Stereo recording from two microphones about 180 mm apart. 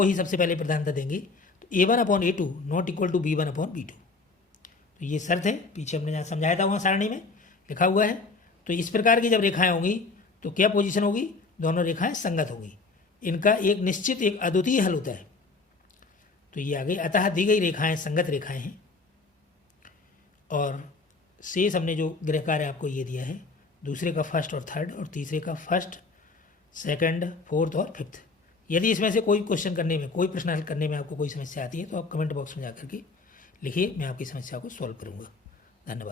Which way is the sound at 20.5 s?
45° left (ahead or behind).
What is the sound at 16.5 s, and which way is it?
A man's voice, 45° left (ahead or behind).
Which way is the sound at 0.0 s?
45° left (ahead or behind).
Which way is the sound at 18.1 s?
45° left (ahead or behind).